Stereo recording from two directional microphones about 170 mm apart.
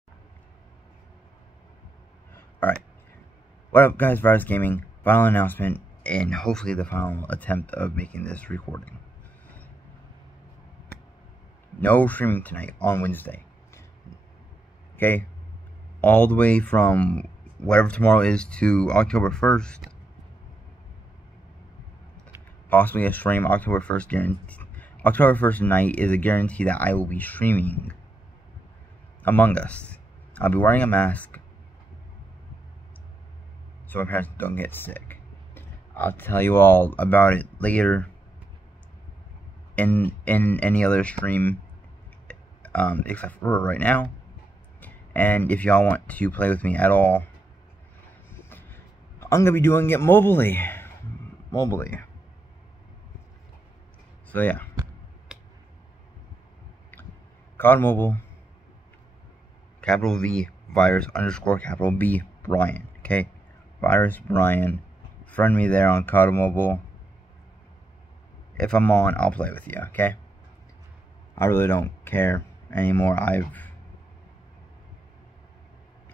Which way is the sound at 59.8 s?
5° left (ahead or behind).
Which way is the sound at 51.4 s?
15° left (ahead or behind).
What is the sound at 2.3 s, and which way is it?
Burping, 10° left (ahead or behind).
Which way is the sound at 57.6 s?
10° left (ahead or behind).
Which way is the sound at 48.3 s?
10° left (ahead or behind).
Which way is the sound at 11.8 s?
10° left (ahead or behind).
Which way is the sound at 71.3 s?
15° left (ahead or behind).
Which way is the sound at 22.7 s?
10° left (ahead or behind).